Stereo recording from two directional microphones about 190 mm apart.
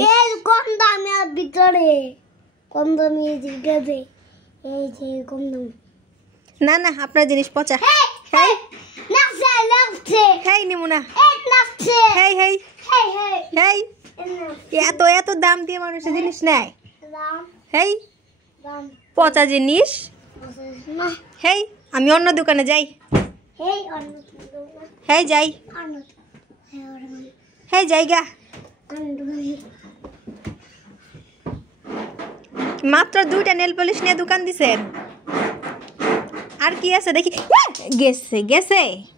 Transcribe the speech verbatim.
এই কম দামের ভিতরে কম দামি জিগাবে এই যে কম দাম না না আপনার জিনিস পচা হেই নাচে নাচে হেই নিমুনা এই নাচে হেই হেই হেই হেই হেই এত এত দাম দিয়ে মানুষ জিনিস নেয় দাম হেই দাম পচা জিনিস না হেই আমি অন্য দোকানে যাই হেই অন্য দোকানে হেই যাই অন্য হেই যাইগা মাত্র দুইটা নেল পলিশ নিয়ে দোকান দিছেন আর কি আছে দেখি গেছে গেছে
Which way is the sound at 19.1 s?
10° right (ahead or behind).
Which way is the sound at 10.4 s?
15° right (ahead or behind).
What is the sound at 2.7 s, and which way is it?
A woman's voice, 30° left (ahead or behind).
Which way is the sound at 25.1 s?
5° right (ahead or behind).